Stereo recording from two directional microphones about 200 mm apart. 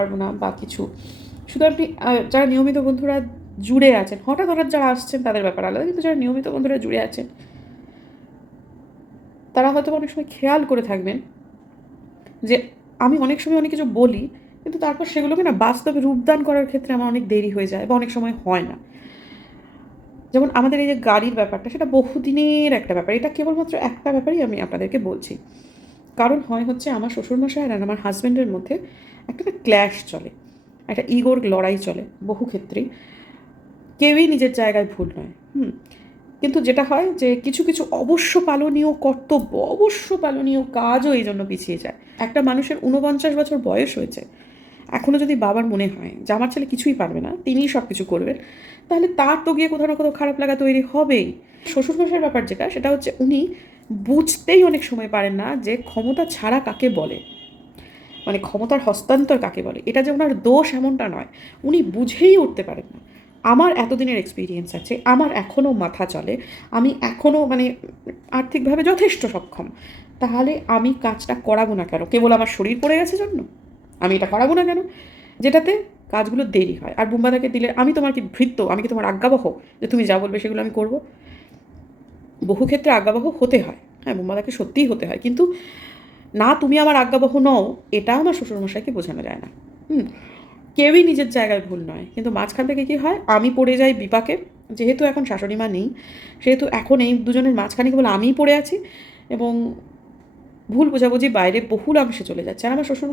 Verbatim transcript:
পারবো না বা কিছু। শুধু আপনি যারা নিয়মিত বন্ধুরা জুড়ে আছেন, হঠাৎ হঠাৎ যারা আসছেন তাদের ব্যাপার আলাদা, কিন্তু যারা নিয়মিত বন্ধুরা জুড়ে আছেন তারা হয়তো অনেক সময় খেয়াল করে থাকবেন যে আমি অনেক সময় অনেক কিছু বলি, কিন্তু তারপর সেগুলোকে না বাস্তবে রূপদান করার ক্ষেত্রে আমার অনেক দেরি হয়ে যায় বা অনেক সময় হয় না। যেমন আমাদের এই যে গাড়ির ব্যাপারটা, সেটা বহুদিনের একটা ব্যাপার, এটা কেবলমাত্র একটা ব্যাপারই আমি আপনাদেরকে বলছি। কারণ হয় হচ্ছে আমার শ্বশুরমশাই আর আমার হাজব্যান্ডের মধ্যে একটা না ক্ল্যাশ চলে, একটা ইগোর লড়াই চলে বহু ক্ষেত্রেই। কেউই নিজের জায়গায় ভুল নয়, হুম কিন্তু যেটা হয় যে কিছু কিছু অবশ্য পালনীয় কর্তব্য, অবশ্য পালনীয় কাজও এই জন্য পিছিয়ে যায়। একটা মানুষের ঊনপঞ্চাশ বছর বয়স হয়েছে, এখনও যদি বাবার মনে হয় যে আমার ছেলে কিছুই পারবে না, তিনিই সব কিছু করবেন, তাহলে তার তো গিয়ে কোথাও না কোথাও খারাপ লাগা তৈরি হবেই। শ্বশুরমশাইয়ের ব্যাপার যেটা, সেটা হচ্ছে উনি বুঝতেই অনেক সময় পারেন না যে ক্ষমতা ছাড়া কাকে বলে, মানে ক্ষমতার হস্তান্তর কাকে বলে। এটা যে ওনার দোষ এমনটা নয়, উনি বুঝেই উঠতে পারেন না। আমার এতদিনের এক্সপিরিয়েন্স আছে, আমার এখনও মাথা চলে, আমি এখনও মানে আর্থিকভাবে যথেষ্ট সক্ষম, তাহলে আমি কাজটা করাবো না কেন? কেবল আমার শরীর পড়ে গেছে জন্য আমি এটা করাবো না কেন? যেটাতে কাজগুলো দেরি হয়। আর বুম্বাদাকে দিলে আমি তোমার কি ভৃত্য, আমি কি তোমার আজ্ঞাবহ যে তুমি যা বলবে সেগুলো আমি করব? বহু ক্ষেত্রে আজ্ঞাবহ হতে হয়, হ্যাঁ বুম্বাদাকে সত্যিই হতে হয়, কিন্তু না তুমি আমার আজ্ঞাবহ নও এটাও আমার শ্বশুরমশাইকে বোঝানো যায় না। হুম কেউই নিজের জায়গায় ভুল নয়, কিন্তু মাঝখান থেকে কী হয়, আমি পড়ে যাই বিপাকে। যেহেতু এখন শাশুড়ি মা নেই, সেহেতু এখন এই দুজনের মাঝখানে কেবল আমিই পড়ে আছি এবং ভুল বোঝাবুঝি বাইরে বহুল অংশে চলে যাচ্ছে। আর আমার শ্বশুর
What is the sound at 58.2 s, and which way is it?
Speech, 15° left (ahead or behind).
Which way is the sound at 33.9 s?
15° left (ahead or behind).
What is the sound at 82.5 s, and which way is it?
A woman's voice, 15° left (ahead or behind).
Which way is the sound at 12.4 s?
15° left (ahead or behind).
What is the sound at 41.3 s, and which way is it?
Speech, 15° left (ahead or behind).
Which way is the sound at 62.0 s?
20° left (ahead or behind).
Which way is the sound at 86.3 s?
15° left (ahead or behind).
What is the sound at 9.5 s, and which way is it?
A woman's voice, 15° left (ahead or behind).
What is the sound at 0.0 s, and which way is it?
A woman's voice, 20° left (ahead or behind).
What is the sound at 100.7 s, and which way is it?
A woman's voice, 20° left (ahead or behind).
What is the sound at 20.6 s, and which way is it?
A woman's voice, 10° left (ahead or behind).